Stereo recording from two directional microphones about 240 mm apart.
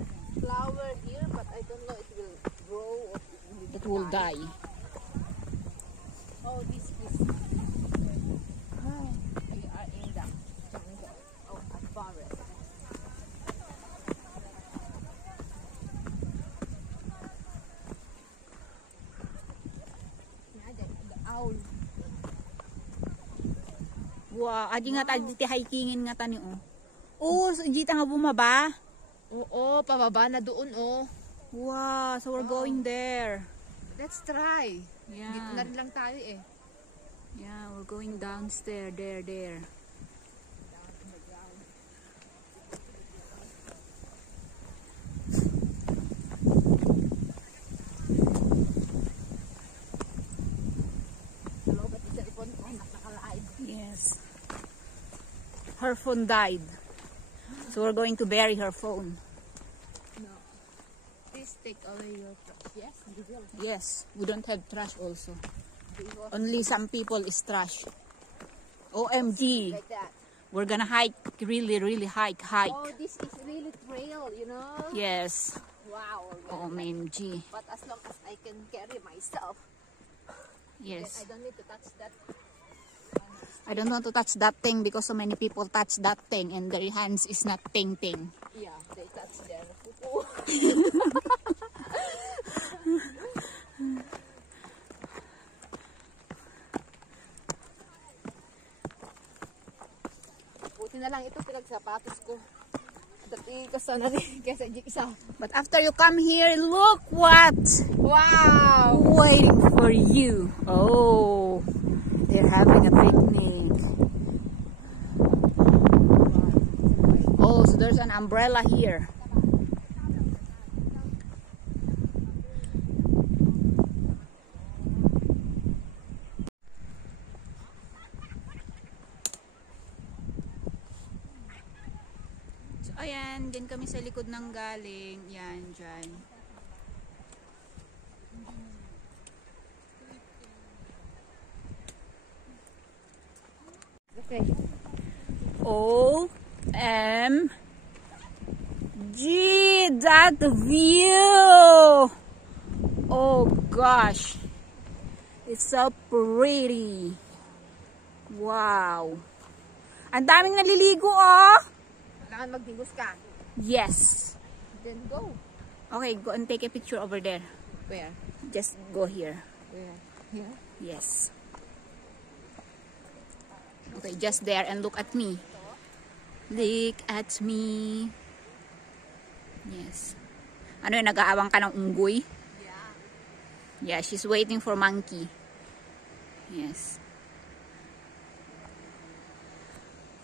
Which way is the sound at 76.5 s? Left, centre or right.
Centre.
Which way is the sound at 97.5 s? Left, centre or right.
Centre.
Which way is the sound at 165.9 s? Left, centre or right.
Centre.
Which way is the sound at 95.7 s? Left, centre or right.
Centre.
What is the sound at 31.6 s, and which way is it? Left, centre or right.
A woman's voice, centre.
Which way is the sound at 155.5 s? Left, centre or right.
Centre.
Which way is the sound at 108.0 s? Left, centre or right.
Right.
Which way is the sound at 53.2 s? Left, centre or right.
Centre.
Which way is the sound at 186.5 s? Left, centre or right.
Centre.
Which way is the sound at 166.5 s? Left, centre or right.
Centre.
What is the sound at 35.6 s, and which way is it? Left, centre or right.
Speech, left.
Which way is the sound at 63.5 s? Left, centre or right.
Centre.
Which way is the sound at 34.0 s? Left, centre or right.
Left.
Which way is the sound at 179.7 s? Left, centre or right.
Centre.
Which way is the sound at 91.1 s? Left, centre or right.
Centre.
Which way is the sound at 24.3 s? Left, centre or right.
Centre.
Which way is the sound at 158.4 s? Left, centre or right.
Centre.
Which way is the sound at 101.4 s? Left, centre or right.
Right.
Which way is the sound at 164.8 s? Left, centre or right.
Centre.